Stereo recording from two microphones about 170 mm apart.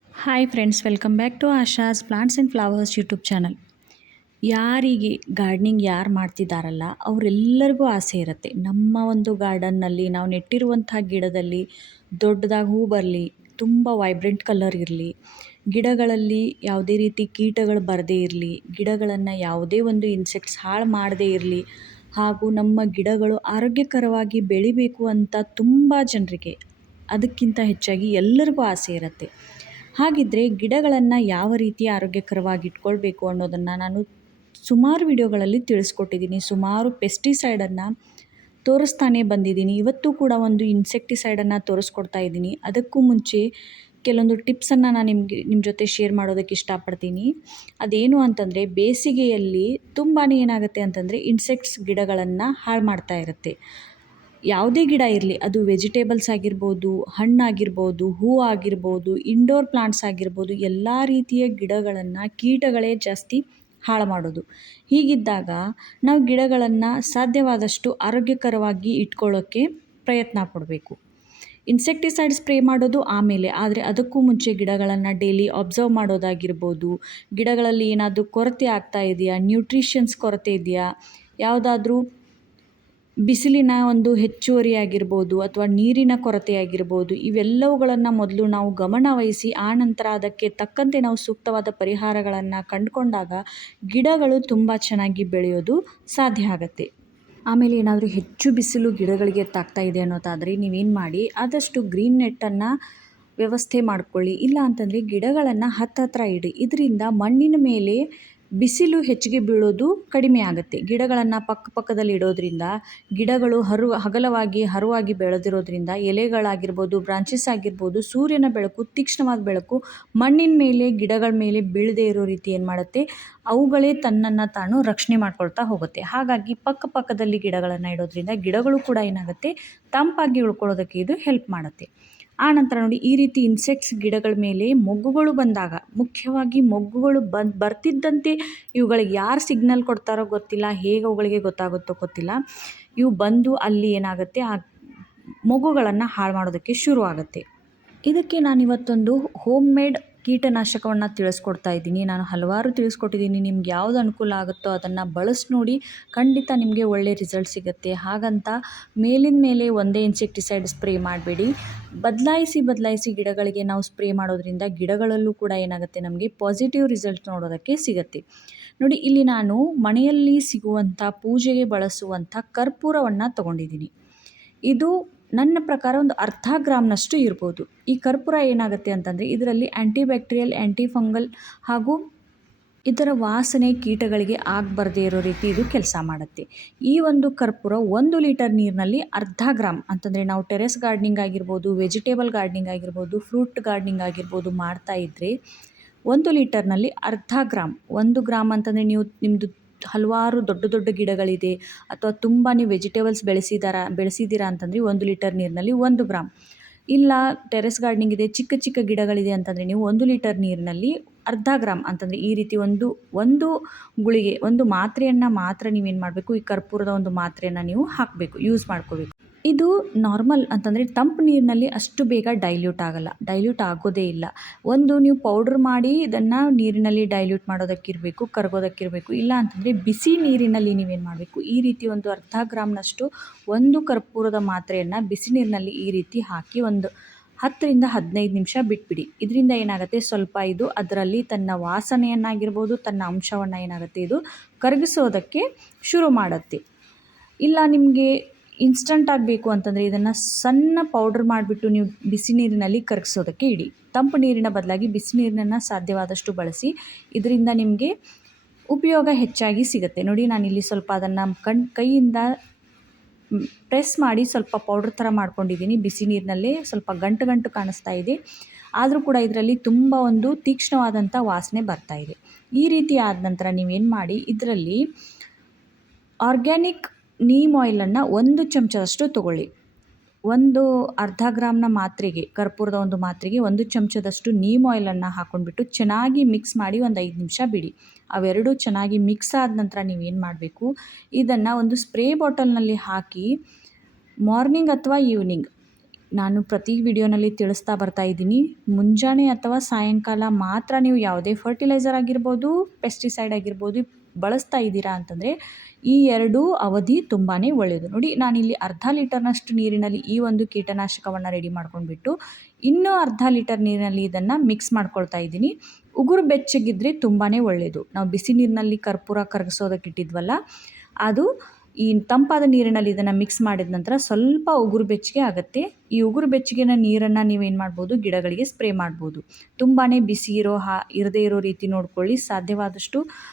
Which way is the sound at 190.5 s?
20° right (ahead or behind).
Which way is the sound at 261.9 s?
15° right (ahead or behind).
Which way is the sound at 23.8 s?
35° right (ahead or behind).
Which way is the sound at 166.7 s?
20° right (ahead or behind).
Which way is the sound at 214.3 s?
10° right (ahead or behind).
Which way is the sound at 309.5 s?
20° right (ahead or behind).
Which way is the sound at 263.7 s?
10° right (ahead or behind).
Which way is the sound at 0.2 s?
40° right (ahead or behind).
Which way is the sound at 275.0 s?
15° right (ahead or behind).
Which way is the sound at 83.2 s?
30° right (ahead or behind).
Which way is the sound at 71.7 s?
30° right (ahead or behind).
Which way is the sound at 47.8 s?
35° right (ahead or behind).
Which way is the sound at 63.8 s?
30° right (ahead or behind).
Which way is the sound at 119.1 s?
15° right (ahead or behind).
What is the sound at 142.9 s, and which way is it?
A woman's voice, 10° right (ahead or behind).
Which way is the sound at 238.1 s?
10° right (ahead or behind).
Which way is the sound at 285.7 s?
15° right (ahead or behind).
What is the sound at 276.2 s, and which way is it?
A woman's voice, 20° right (ahead or behind).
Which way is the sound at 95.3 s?
30° right (ahead or behind).